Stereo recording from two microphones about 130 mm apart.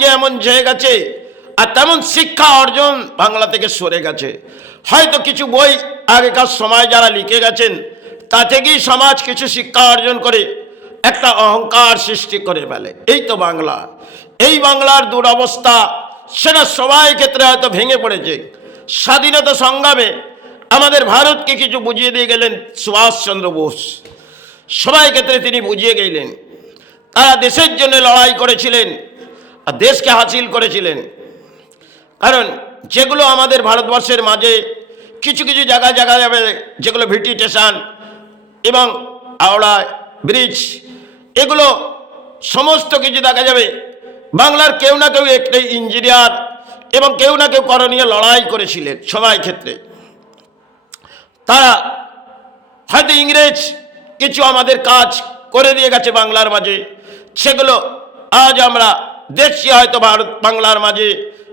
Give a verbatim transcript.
এমন হয়ে গেছে আর তেমন শিক্ষা অর্জন বাংলা থেকে সরে গেছে। হয়তো কিছু বই আগেকার সময় যারা লিখে গেছেন তা থেকেই সমাজ কিছু শিক্ষা অর্জন করে একটা অহংকার সৃষ্টি করে ফেলে। এই তো বাংলা, এই বাংলার দুরবস্থা, সেটা সবাই ক্ষেত্রে হয়তো ভেঙে পড়েছে। স্বাধীনতা সংগ্রামে আমাদের ভারতকে কিছু বুঝিয়ে দিয়ে গেলেন সুভাষচন্দ্র বোস, সবাই ক্ষেত্রে তিনি বুঝিয়ে গেলেন। তারা দেশের জন্য লড়াই করেছিলেন আর দেশকে হাসিল করেছিলেন। কারণ যেগুলো আমাদের ভারতবর্ষের মাঝে কিছু কিছু জায়গায় জায়গা যাবে, যেগুলো ভিটি স্টেশন এবং হাওড়া ব্রিজ, এগুলো সমস্ত কিছু দেখা যাবে বাংলার কেউ না কেউ একটা ইঞ্জিনিয়ার এবং কেউ না কেউ করণীয় লড়াই করেছিলেন সবাই ক্ষেত্রে। তারা হয়তো ইংরেজ কিছু আমাদের কাজ করে দিয়ে গেছে বাংলার মাঝে, সেগুলো আজ আমরা দেখছি হয়তো ভারত বাংলার মাঝে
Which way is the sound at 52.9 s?
15° right (ahead or behind).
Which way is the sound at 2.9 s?
Centre (ahead or behind).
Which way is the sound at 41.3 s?
15° right (ahead or behind).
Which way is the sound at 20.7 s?
15° right (ahead or behind).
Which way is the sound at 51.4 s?
15° right (ahead or behind).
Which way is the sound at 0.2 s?
10° right (ahead or behind).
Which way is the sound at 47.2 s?
15° right (ahead or behind).